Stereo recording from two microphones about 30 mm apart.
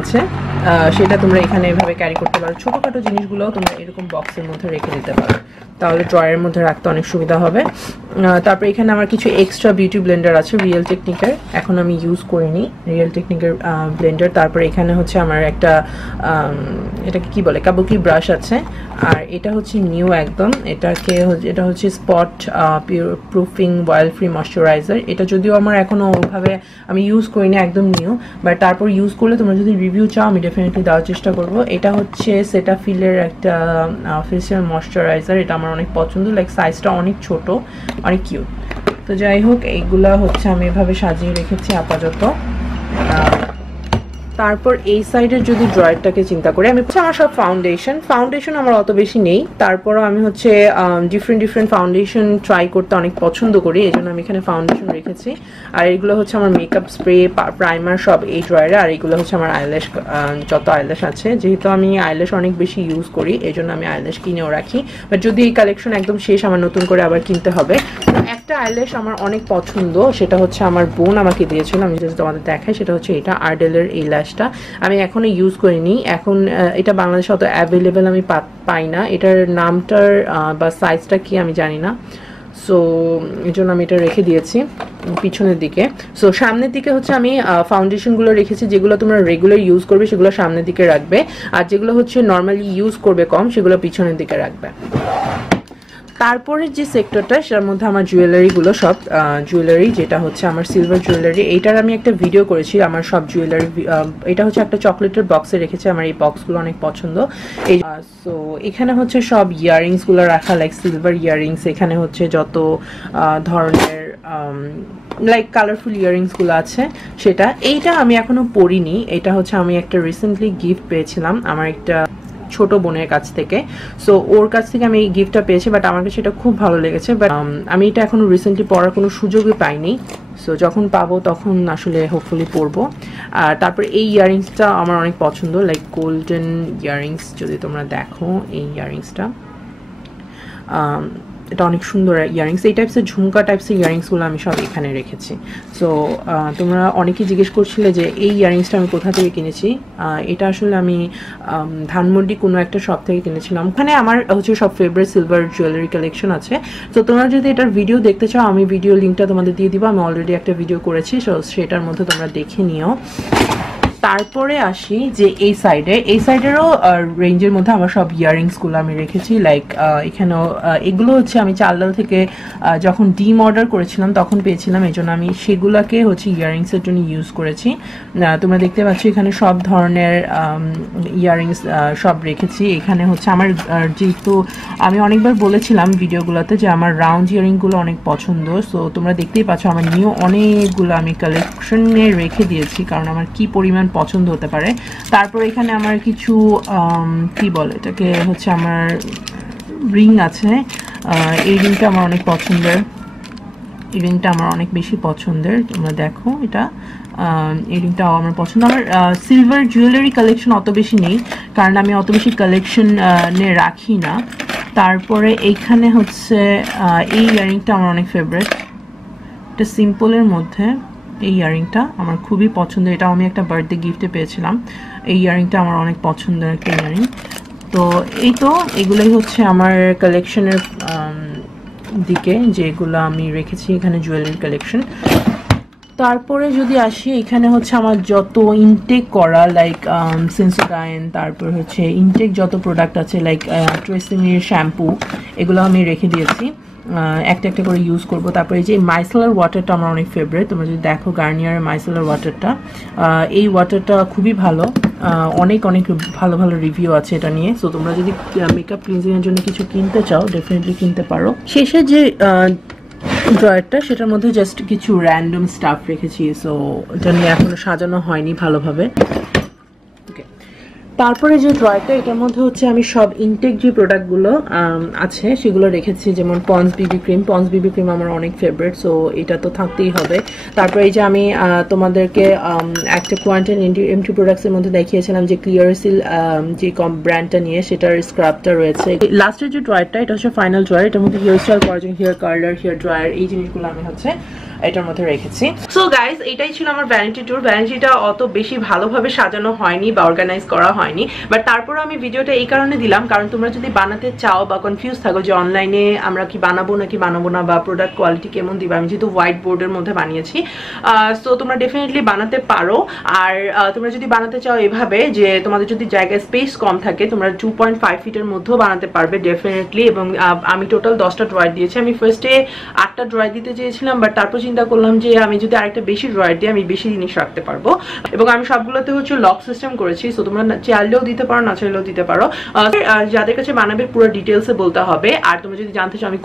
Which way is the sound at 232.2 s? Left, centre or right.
Centre.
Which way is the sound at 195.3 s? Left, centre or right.
Centre.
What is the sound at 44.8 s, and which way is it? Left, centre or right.
A woman's voice, centre.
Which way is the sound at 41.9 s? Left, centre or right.
Centre.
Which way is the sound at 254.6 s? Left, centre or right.
Centre.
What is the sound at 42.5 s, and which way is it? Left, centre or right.
Vehicle, centre.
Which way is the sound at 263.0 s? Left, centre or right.
Centre.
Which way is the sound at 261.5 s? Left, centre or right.
Centre.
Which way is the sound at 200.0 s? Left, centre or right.
Centre.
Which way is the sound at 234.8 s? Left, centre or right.
Centre.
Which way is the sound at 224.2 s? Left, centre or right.
Centre.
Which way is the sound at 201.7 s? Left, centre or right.
Centre.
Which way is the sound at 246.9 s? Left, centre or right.
Centre.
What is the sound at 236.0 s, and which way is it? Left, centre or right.
A woman's voice, centre.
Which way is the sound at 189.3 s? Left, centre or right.
Centre.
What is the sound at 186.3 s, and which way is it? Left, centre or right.
Speech, centre.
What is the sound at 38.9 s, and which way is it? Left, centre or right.
Speech, centre.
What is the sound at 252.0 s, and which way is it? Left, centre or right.
Speech, centre.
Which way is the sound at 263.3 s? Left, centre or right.
Centre.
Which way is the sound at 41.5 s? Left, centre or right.
Centre.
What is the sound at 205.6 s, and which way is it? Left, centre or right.
Speech, centre.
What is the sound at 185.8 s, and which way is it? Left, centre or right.
Speech, centre.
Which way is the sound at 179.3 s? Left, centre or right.
Centre.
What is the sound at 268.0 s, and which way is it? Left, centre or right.
Speech, centre.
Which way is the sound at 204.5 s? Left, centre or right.
Centre.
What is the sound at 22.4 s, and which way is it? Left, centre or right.
Speech, centre.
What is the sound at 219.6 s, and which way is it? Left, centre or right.
Speech, centre.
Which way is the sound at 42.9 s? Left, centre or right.
Right.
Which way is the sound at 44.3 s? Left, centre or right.
Centre.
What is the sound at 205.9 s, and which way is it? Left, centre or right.
Speech, centre.